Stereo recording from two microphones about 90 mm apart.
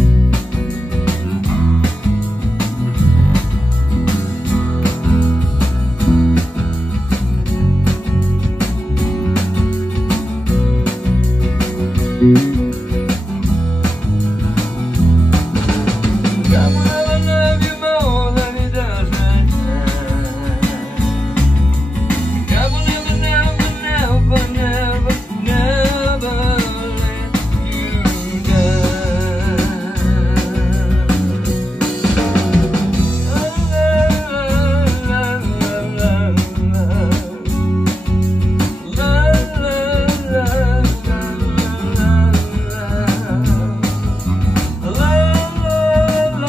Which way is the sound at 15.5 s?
10° left (ahead or behind).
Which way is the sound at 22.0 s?
20° left (ahead or behind).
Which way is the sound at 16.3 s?
Centre (ahead or behind).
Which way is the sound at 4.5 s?
15° left (ahead or behind).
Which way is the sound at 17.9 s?
15° left (ahead or behind).